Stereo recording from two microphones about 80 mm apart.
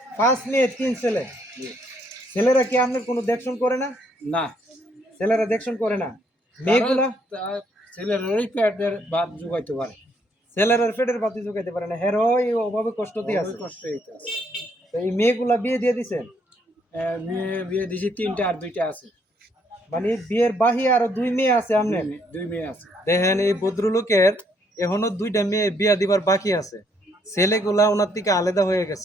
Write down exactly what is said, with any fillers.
পাঁচ মেয়ে তিন ছেলে, ছেলেরা কি আপনার কোনো দেখশন করে না? না, ছেলেরা দেখশন করে না। মেয়েগুলা ছেলেরাই পেটের ভাত জোগাইতে পারে, ছেলেরা পেটের ভাত জোগাইতে পারে না, হেরো ওভাবে কষ্টতেই আছে, কষ্ট হইতে আছে। এই মেয়েগুলা বিয়ে দিয়ে দিছেন? মেয়ে বিয়ে দিছি তিনটা, আর দুইটা আছে। মানে বিয়ের বাহি আরো দুই মেয়ে আছে আপনার? দুই মেয়ে আছে। দেখেন এই ভদ্রলোকের এখনো দুইটা মেয়ে বিয়া দিবার বাকি আছে, ছেলেগুলা ওনার থেকে আলাদা হয়ে গেছে।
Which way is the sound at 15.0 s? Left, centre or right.
Left.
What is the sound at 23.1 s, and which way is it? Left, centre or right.
A man's voice, left.